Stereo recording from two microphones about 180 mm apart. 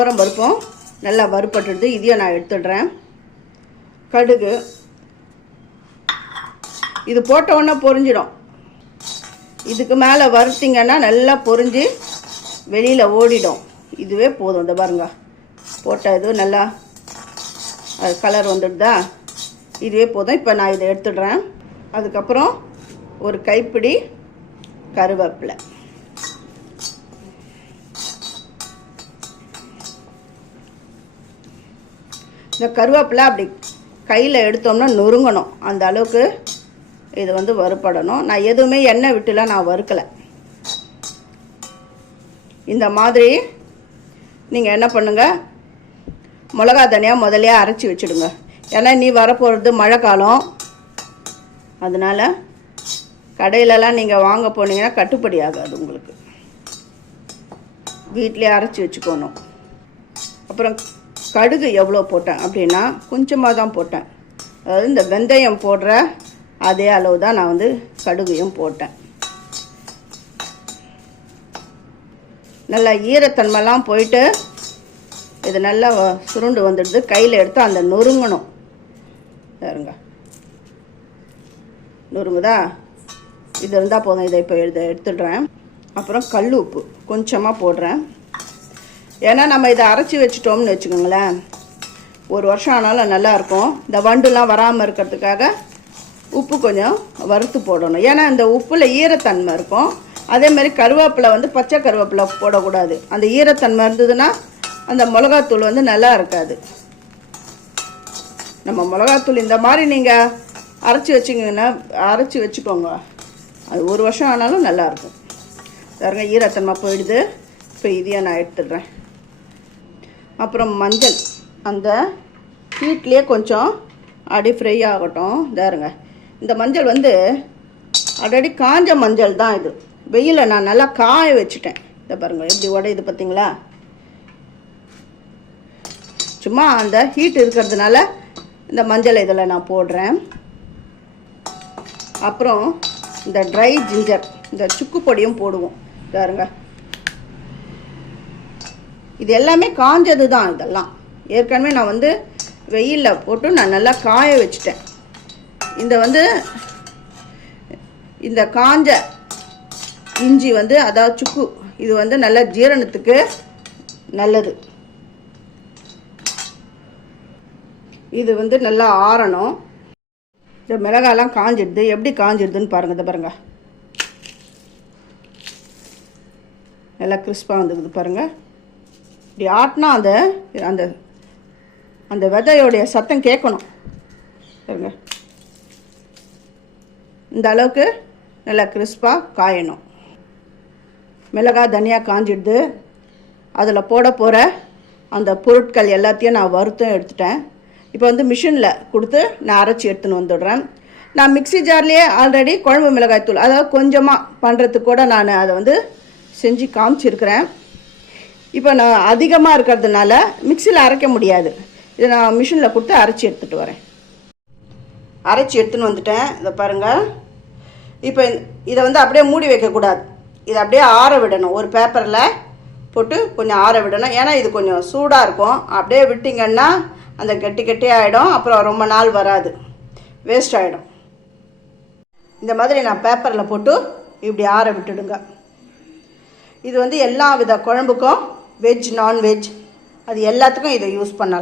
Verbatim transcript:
பருப்பும் நல்லா வறுப்பட்டுடுது. இதையும் நான் எடுத்துடுறேன். கடுகு இது போட்ட உடனே பொரிஞ்சிடும். இதுக்கு மேலே வறுத்திங்கன்னா நல்லா பொரிஞ்சு வெளியில் ஓடிடும். இதுவே போதும். இந்த பாருங்க போட்ட இது நல்லா கலர் வந்துடுதா, இதுவே போதும். இப்போ நான் இதை எடுத்துடுறேன். அதுக்கப்புறம் ஒரு கைப்பிடி கருவேப்பிலை, இந்த கருவேப்பிலை அப்படி கையில் எடுத்தோம்னா நொறுங்கணும், அந்த அளவுக்கு இது வந்து வறுப்படணும். நான் எதுவுமே எண்ணெய் விட்டுலாம் நான் வறுக்கலை. இந்த மாதிரி நீங்கள் என்ன பண்ணுங்கள், மிளகா தனியாக முதல்ல அரைச்சி வச்சுடுங்க. ஏன்னா நீ வரப்போகிறது மழை காலம், அதனால் கடையிலலாம் நீங்கள் வாங்க போனீங்கன்னா கட்டுப்படி ஆகாது உங்களுக்கு. வீட்டிலே அரைச்சி வச்சுக்கணும். அப்புறம் கடுகு எவ்வளோ போட்டேன் அப்படின்னா கொஞ்சமாக தான் போட்டேன். அதாவது இந்த வெந்தயம் போடுற அதே அளவு தான் நான் வந்து கடுகையும் போட்டேன். நல்லா ஈரத்தன்மைலாம் போயிட்டு இது நல்லா சுருண்டு வந்துடுது. கையில் எடுத்து அந்த நொறுங்கணும் பாருங்க, நொறுங்குதா, இது இருந்தால் போதும். இதை இப்போ இதை எடுத்துடுறேன். அப்புறம் கல் உப்பு கொஞ்சமாக போடுறேன். ஏன்னா நம்ம இதை அரைச்சி வச்சிட்டோம்னு வச்சுக்கோங்களேன், ஒரு வருஷம் ஆனாலும் நல்லாயிருக்கும். இந்த வண்டுலாம் வராமல் இருக்கிறதுக்காக உப்பு கொஞ்சம் வறுத்து போடணும். ஏன்னா இந்த உப்பில் ஈரத்தன்மை இருக்கும். அதேமாதிரி கருவேப்பிலை வந்து பச்சை கருவேப்பிலை போடக்கூடாது. அந்த ஈரத்தன்மை இருந்ததுன்னா அந்த மிளகாத்தூள் வந்து நல்லா இருக்காது. நம்ம மிளகாத்தூள் இந்த மாதிரி நீங்கள் அரைச்சி வச்சிங்கன்னா அரைச்சி வச்சுக்கோங்க, அது ஒரு வருஷம் ஆனாலும் நல்லாயிருக்கும். பாருங்க ஈரத்தன்மை போயிடுது. இப்போ இதையும் நான் எடுத்துடுறேன். அப்புறம் மஞ்சள் அந்த ஹீட்லேயே கொஞ்சம் அடி ஃப்ரை ஆகட்டும். தாருங்க இந்த மஞ்சள் வந்து ஆல்ரெடி காஞ்ச மஞ்சள் தான். இது வெயிலில் நான் நல்லா காய வச்சுட்டேன். இதை பாருங்கள் எப்படி உடையுது பார்த்தீங்களா. சும்மா அந்த ஹீட் இருக்கிறதுனால இந்த மஞ்சள் இதில் நான் போடுறேன். அப்புறம் இந்த ட்ரை ஜிஞ்சர், இந்த சுக்கு பொடியும் போடுவோம். பாருங்க இது எல்லாமே காஞ்சது தான். இதெல்லாம் ஏற்கனவே நான் வந்து வெயிலில் போட்டு நான் நல்லா காய வச்சுட்டேன். இந்த வந்து இந்த காஞ்ச இஞ்சி வந்து அதாவது சுக்கு, இது வந்து நல்ல ஜீரணத்துக்கு நல்லது. இது வந்து நல்லா ஆறணும். இந்த மிளகாலாம் காஞ்சிடுது. எப்படி காஞ்சிடுதுன்னு பாருங்கள். இதை பாருங்கள் நல்லா கிறிஸ்பாக வந்துக்குது பாருங்கள். இப்படி ஆட்டினா அந்த அந்த அந்த விதையோடைய சத்தம் கேட்கணும் பாருங்க. இந்த அளவுக்கு நல்லா கிறிஸ்பாக காயணும். மிளகா தனியாக காஞ்சிடுது. அதில் போட போகிற அந்த பொருட்கள் எல்லாத்தையும் நான் வறுத்தும் எடுத்துட்டேன். இப்போ வந்து மிஷினில் கொடுத்து நான் அரைச்சி எடுத்துன்னு வந்துடுறேன். நான் மிக்சி ஜார்லேயே ஆல்ரெடி குழம்பு மிளகாய் தூள் அதாவது கொஞ்சமாக பண்ணுறதுக்கு கூட நான் அதை வந்து செஞ்சு காமிச்சிருக்கிறேன். இப்போ நான் அதிகமாக இருக்கிறதுனால மிக்சியில் அரைக்க முடியாது. இதை நான் மிஷினில் கொடுத்து அரைச்சி எடுத்துகிட்டு வரேன். அரைச்சி எடுத்துன்னு வந்துட்டேன். இதை பாருங்கள். இப்போ இதை வந்து அப்படியே மூடி வைக்கக்கூடாது. இதை அப்படியே ஆற விடணும். ஒரு பேப்பரில் போட்டு கொஞ்சம் ஆற விடணும். ஏன்னா இது கொஞ்சம் சூடாக இருக்கும். அப்படியே விட்டிங்கன்னா அந்த கட்டி கட்டியாக ஆகிடும். அப்புறம் ரொம்ப நாள் வராது, வேஸ்ட் ஆகிடும். இந்த மாதிரி நான் பேப்பரில் போட்டு இப்படி ஆற விட்டுடுங்க. இது வந்து எல்லா வித குழம்புக்கும், வெஜ் நான்வெஜ் அது எல்லாத்துக்கும் இதை யூஸ் பண்ணலாம்.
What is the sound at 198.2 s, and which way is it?
A woman's voice, 35° left (ahead or behind).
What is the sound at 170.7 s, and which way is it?
Speech, 40° left (ahead or behind).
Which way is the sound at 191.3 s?
45° left (ahead or behind).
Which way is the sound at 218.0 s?
10° left (ahead or behind).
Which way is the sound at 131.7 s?
50° left (ahead or behind).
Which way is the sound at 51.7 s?
45° left (ahead or behind).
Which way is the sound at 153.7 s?
55° left (ahead or behind).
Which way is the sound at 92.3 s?
50° left (ahead or behind).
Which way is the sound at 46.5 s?
45° left (ahead or behind).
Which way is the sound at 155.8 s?
55° left (ahead or behind).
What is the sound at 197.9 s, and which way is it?
Speech, 45° left (ahead or behind).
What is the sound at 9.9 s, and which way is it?
A woman's voice, 45° left (ahead or behind).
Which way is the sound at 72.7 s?
50° left (ahead or behind).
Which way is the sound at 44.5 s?
45° left (ahead or behind).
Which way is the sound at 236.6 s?
5° left (ahead or behind).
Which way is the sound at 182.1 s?
50° left (ahead or behind).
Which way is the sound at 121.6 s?
20° left (ahead or behind).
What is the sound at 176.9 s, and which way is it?
Speech, 50° left (ahead or behind).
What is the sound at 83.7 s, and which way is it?
Speech, 50° left (ahead or behind).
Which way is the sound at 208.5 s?
50° left (ahead or behind).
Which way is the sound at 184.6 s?
40° left (ahead or behind).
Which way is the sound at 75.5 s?
50° left (ahead or behind).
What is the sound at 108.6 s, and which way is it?
Speech, 50° left (ahead or behind).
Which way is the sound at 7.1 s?
40° left (ahead or behind).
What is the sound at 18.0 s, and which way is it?
A woman's voice, 50° left (ahead or behind).